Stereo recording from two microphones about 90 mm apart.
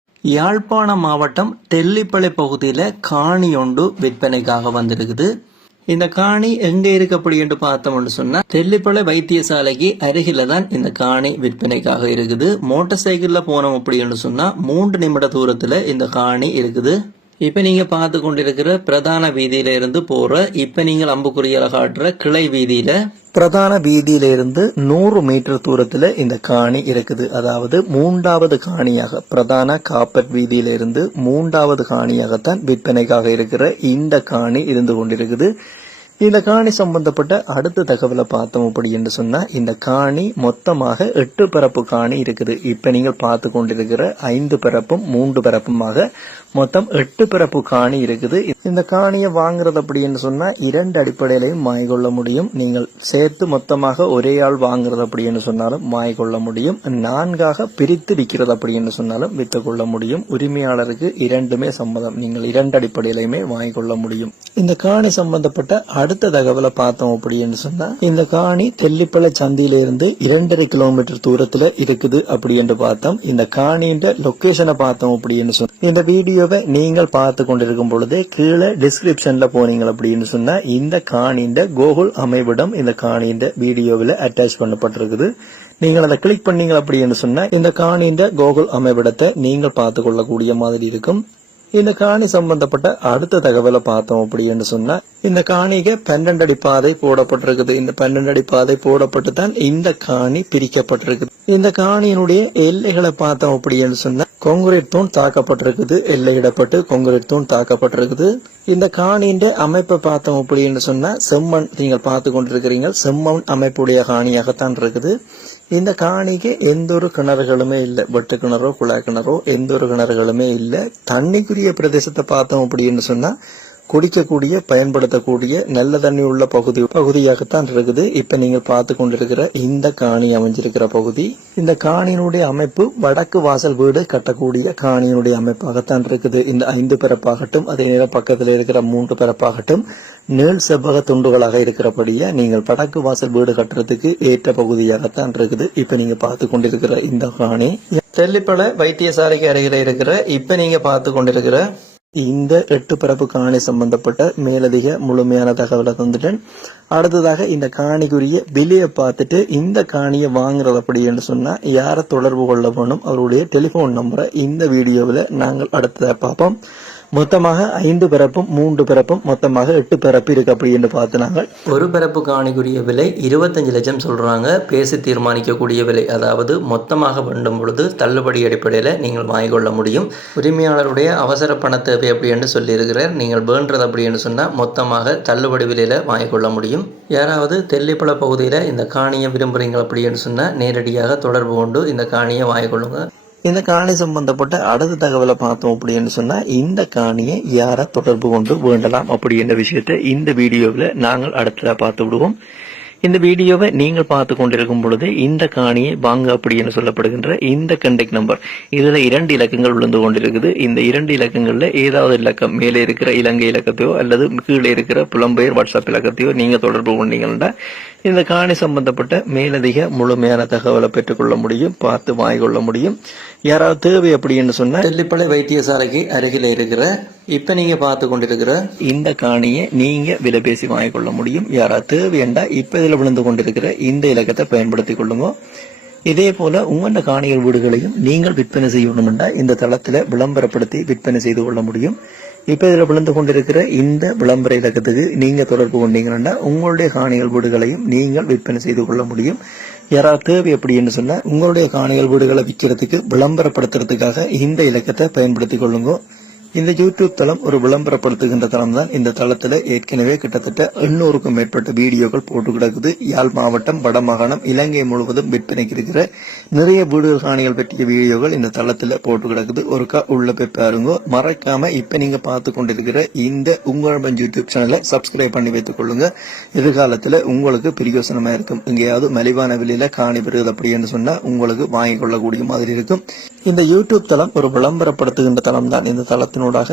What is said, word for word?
யாழ்ப்பாண மாவட்டம் தெல்லிப்பளை பகுதியில் காணி ஒன்று விற்பனைக்காக வந்திருக்குது. இந்த காணி எங்க இருக்கு அப்படி என்று பார்த்தோம்னு சொன்னா தெல்லிப்பளை வைத்தியசாலைக்கு அருகில தான் இந்த காணி விற்பனைக்காக இருக்குது. மோட்டார் சைக்கிள்ல போனோம் அப்படின்னு சொன்னா மூன்று நிமிட தூரத்துல இந்த காணி இருக்குது. இப்ப நீங்க பார்த்து கொண்டிருக்கிற பிரதான வீதியில இருந்து போற இப்ப நீங்கள் அம்புக்குறியால காட்டுற கிளை வீதியில பிரதான வீதியில இருந்து நூறு மீட்டர் தூரத்துல இந்த காணி இருக்குது. அதாவது மூன்றாவது காணியாக பிரதான காப்பட் வீதியில இருந்து மூன்றாவது காணியாகத்தான் விற்பனைக்காக இருக்கிற இந்த காணி இருந்து கொண்டிருக்குது. இந்த காணி சம்பந்தப்பட்ட அடுத்த தகவலை பார்த்தோம் அப்படி என்று சொன்னா இந்த காணி மொத்தமாக எட்டு பரப்பு காணி இருக்குது. இப்ப நீங்கள் பார்த்து கொண்டிருக்கிற ஐந்து பரப்பும் மூன்று பரப்புமாக மொத்தம் எட்டு பரப்பு காணி இருக்குது. இந்த காணியை வாங்குறது அப்படி என்று சொன்னா இரண்டு அடிப்படையிலையும் வாங்கிக்கொள்ள முடியும். நீங்கள் சேர்த்து மொத்தமாக ஒரே ஆள் வாங்குறது அப்படி என்று சொன்னாலும் வாங்கிக்கொள்ள முடியும். நான்காக பிரித்து விற்கிறது அப்படி என்று சொன்னாலும் விற்றுக் கொள்ள முடியும். உரிமையாளருக்கு இரண்டுமே சம்மதம். நீங்கள் இரண்டு அடிப்படையிலையுமே வாங்கிக்கொள்ள முடியும். இந்த காணி சம்பந்தப்பட்ட அடுத்த தகவலை பார்த்தோம் அப்படின்னு சொன்னா இந்த காணி தெல்லிப்பளை சந்தியில இருந்து இரண்டரை கிலோமீட்டர் தூரத்துல இருக்குது அப்படி என்று பார்த்தோம். இந்த காணியின் லொகேஷனை பார்த்தோம் அப்படின்னு சொன்னா இந்த வீடியோவை நீங்கள் பார்த்து கொண்டிருக்கும் பொழுது கீழே டிஸ்கிரிப்ஷன்ல போனீங்க அப்படின்னு சொன்னா இந்த காணியின் கூகுள் அமைவிடம் இந்த காணியின் வீடியோவில் அட்டாச் பண்ணப்பட்டிருக்குது. நீங்கள் அதை கிளிக் பண்ணீங்க அப்படின்னு சொன்னா இந்த காணியின் கூகுள் அமைவிடத்தை நீங்கள் பார்த்து கொள்ளக்கூடிய மாதிரி இருக்கும். இந்த காணி சம்பந்தப்பட்ட அடுத்த தகவலை பார்த்தோம் அப்படின்னு சொன்னா இந்த காணிக்கு பன்னெண்டு அடி பாதை போடப்பட்டிருக்குது. இந்த பன்னெண்டு அடி பாதை போடப்பட்டு தான் இந்த காணி பிரிக்கப்பட்டிருக்குது. இந்த காணியினுடைய எல்லைகளை பார்த்தோம் அப்படின்னு சொன்னா கான்கிரீட் தூண் தாக்கப்பட்டிருக்குது. எல்லையிடப்பட்டு கான்கிரீட் தூண் தாக்கப்பட்டிருக்குது. இந்த காணியின் அமைப்பை பார்த்தோம் அப்படின்னு சொன்னா செம்மண் நீங்கள் பார்த்து கொண்டிருக்கிறீங்க. செம்மண் அமைப்புடைய காணியாகத்தான் இருக்குது. இந்த காணிக்கு எந்த ஒரு கிணறுகளுமே இல்லை. வெட்டு கிணறோ குழாய் கிணறோ எந்த ஒரு கிணறுகளுமே இல்லை. தண்ணிக்குரிய பிரதேசத்தை பார்த்தோம் அப்படின்னு சொன்னா குடிக்கக்கூடிய பயன்படுத்தக்கூடிய நல்ல தண்ணி உள்ள பகுதி பகுதியாகத்தான் இருக்குது. இப்ப நீங்க பார்த்து கொண்டிருக்கிற இந்த காணி அமைஞ்சிருக்கிற பகுதி இந்த காணியினுடைய அமைப்பு வடக்கு வாசல் வீடு கட்டக்கூடிய காணியினுடைய அமைப்பாகத்தான் இருக்குது. இந்த ஐந்து பரப்பாகட்டும் அதே நேரம் பக்கத்தில் இருக்கிற மூன்று பரப்பாகட்டும் நீள் செவ்வக துண்டுகளாக இருக்கிறபடியா நீங்கள் வடக்கு வாசல் வீடு கட்டுறதுக்கு ஏற்ற பகுதியாகத்தான் இருக்குது. இப்ப நீங்க பார்த்து கொண்டிருக்கிற இந்த காணி தெல்லிப்பளை வைத்தியசாலைக்கு அருகில இருக்கிற இப்ப நீங்க பார்த்து கொண்டிருக்கிற இந்த எட்டு பரப்பு காணி சம்பந்தப்பட்ட மேலதிக முழுமையான தகவலை தந்துட்டேன். அடுத்ததாக இந்த காணிக்குரிய விலையை பார்த்துட்டு இந்த காணியை வாங்குறது அப்படி என்று சொன்னா யாரை தொடர்பு கொள்ள வேணும் அவருடைய டெலிபோன் நம்பரை இந்த வீடியோவில் நாங்கள் அடுத்ததாக பார்ப்போம். மொத்தமாக ஐந்து பரப்பும் மூன்று பரப்பும் மொத்தமாக எட்டு பரப்பு இருக்கு அப்படி என்று பார்த்தினாங்க. ஒரு பரப்பு காணிக்குரிய விலை இருபத்தஞ்சு லட்சம் சொல்றாங்க. பேசி தீர்மானிக்கக்கூடிய விலை, அதாவது மொத்தமாக வேண்டும் பொழுது தள்ளுபடி அடிப்படையில் நீங்கள் வாங்கிக்கொள்ள முடியும். உரிமையாளருடைய அவசர பண தேவை அப்படி என்று சொல்லியிருக்கிறார். நீங்கள் வேண்டது அப்படி என்று சொன்னால் மொத்தமாக தள்ளுபடி விலையில் வாங்கிக்கொள்ள முடியும். யாராவது தெல்லிப்பளை பகுதியில் இந்த காணியை விரும்புகிறீங்க அப்படி என்று சொன்னால் நேரடியாக தொடர்பு கொண்டு இந்த காணியை வாங்கிக்கொள்ளுங்க. இந்த காணி சம்பந்தப்பட்ட அடுத்த தகவலை பார்த்தோம் அப்படின்னு சொன்னா இந்த காணியை யாரை தொடர்பு கொண்டு வேண்டலாம் அப்படி என்ற விஷயத்தை இந்த வீடியோவில் நாங்கள் அடுத்ததாக பார்த்து விடுவோம். இந்த வீடியோவை நீங்கள் பார்த்து கொண்டிருக்கும் பொழுது இந்த காணியை வாங்க அப்படி என்று சொல்லப்படுகின்ற இந்த கண்டெக்ட் நம்பர் இதுல இரண்டு இலக்கங்கள் விழுந்து கொண்டிருக்குது. இந்த இரண்டு இலக்கங்கள்ல ஏதாவது இலக்கம் மேலே இருக்கிற இலங்கை இலக்கத்தையோ அல்லது கீழே இருக்கிற புலம்பெயர் வாட்ஸ்அப் இலக்கத்தையோ நீங்க தொடர்பு கொண்டீங்கன்னா இந்த காணி சம்பந்தப்பட்ட மேலதிக முழுமையான தகவலை பெற்றுக்கொள்ள முடியும், பார்த்து வாங்கிக்கொள்ள முடியும். யாராவது தேவை அப்படின்னு சொன்னா தெல்லிப்பளை வைத்தியசாலைக்கு அருகில இருக்கிற இப்ப நீங்க பார்த்து கொண்டிருக்கிற இந்த காணியை நீங்க விலை பேசி வாங்கிக்கொள்ள முடியும். யாராவது தேவையண்டா இப்ப இதுல விழுந்து கொண்டிருக்கிற இந்த இலக்கத்தை பயன்படுத்திக் கொள்ளுங்க. இதே போல உங்களோட காணிகள் வீடுகளையும் நீங்கள் விற்பனை செய்யணும்னா இந்த தளத்துல விளம்பரப்படுத்தி விற்பனை செய்து கொள்ள முடியும். இப்ப இதுல விழுந்து கொண்டிருக்கிற இந்த விளம்பர இலக்கத்துக்கு நீங்க தொடர்பு கொண்டீங்கன்னா உங்களுடைய காணிகள் வீடுகளையும் நீங்கள் விற்பனை செய்து கொள்ள முடியும். யாராவது தேவை அப்படின்னு சொன்னா உங்களுடைய காணிகள் வீடுகளை விற்கிறதுக்கு விளம்பரப்படுத்துறதுக்காக இந்த இலக்கத்தை பயன்படுத்திக் கொள்ளுங்க. இந்த யூடியூப் தளம் ஒரு விளம்பரப்படுத்துகின்ற தளம் தான். இந்த தளத்துல ஏற்கனவே கிட்டத்தட்ட எண்ணூறுக்கும் மேற்பட்ட வீடியோக்கள் போட்டு கிடக்குது. யாழ் மாவட்டம், வடமாகாணம், இலங்கை முழுவதும் விற்பனைக்கு இருக்கிற நிறைய வீடுகள் காணிகள் பற்றிய வீடியோக்கள் இந்த தளத்துல போட்டு கிடக்குது. ஒருக்கா உள்ள போய் பாருங்க. மறக்காம இப்ப நீங்க பார்த்து கொண்டிருக்கிற இந்த உங்கள் யூடியூப் சேனலை சப்ஸ்கிரைப் பண்ணி வைத்துக் கொள்ளுங்க. எதிர்காலத்துல உங்களுக்கு பிரயோசனமா இருக்கும். எங்கேயாவது மலிவான விலையில காணி பெறுவது அப்படின்னு சொன்னா உங்களுக்கு வாங்கிக் கொள்ளக்கூடிய மாதிரி இருக்கும். இந்த யூடியூப் தளம் ஒரு விளம்பரப்படுத்துகின்ற தளம் தான். இந்த தளத்தினூடாக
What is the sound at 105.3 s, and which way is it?
Speech, 65° right (ahead or behind).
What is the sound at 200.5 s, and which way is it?
A man's voice, 15° right (ahead or behind).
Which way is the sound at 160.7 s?
40° right (ahead or behind).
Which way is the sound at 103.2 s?
40° right (ahead or behind).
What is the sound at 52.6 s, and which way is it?
Speech, 40° right (ahead or behind).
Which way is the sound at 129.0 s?
55° right (ahead or behind).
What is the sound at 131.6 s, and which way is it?
Speech, 40° right (ahead or behind).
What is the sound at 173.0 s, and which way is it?
Speech, 30° right (ahead or behind).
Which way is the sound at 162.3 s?
20° right (ahead or behind).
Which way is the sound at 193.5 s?
35° right (ahead or behind).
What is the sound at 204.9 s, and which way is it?
A man's voice, 15° right (ahead or behind).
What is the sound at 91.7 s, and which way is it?
Speech, 40° right (ahead or behind).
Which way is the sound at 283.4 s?
60° right (ahead or behind).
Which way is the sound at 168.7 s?
25° right (ahead or behind).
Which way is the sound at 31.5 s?
40° right (ahead or behind).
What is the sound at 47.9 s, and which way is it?
Speech, 30° right (ahead or behind).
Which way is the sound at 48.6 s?
40° right (ahead or behind).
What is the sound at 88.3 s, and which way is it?
Speech, 45° right (ahead or behind).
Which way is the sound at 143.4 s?
40° right (ahead or behind).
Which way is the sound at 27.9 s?
15° right (ahead or behind).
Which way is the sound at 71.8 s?
60° right (ahead or behind).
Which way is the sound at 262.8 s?
40° right (ahead or behind).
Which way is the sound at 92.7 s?
55° right (ahead or behind).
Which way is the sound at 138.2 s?
65° right (ahead or behind).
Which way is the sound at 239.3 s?
35° right (ahead or behind).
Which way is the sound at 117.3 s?
45° right (ahead or behind).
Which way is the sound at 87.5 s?
60° right (ahead or behind).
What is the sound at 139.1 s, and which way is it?
Speech, 50° right (ahead or behind).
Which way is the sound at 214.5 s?
5° right (ahead or behind).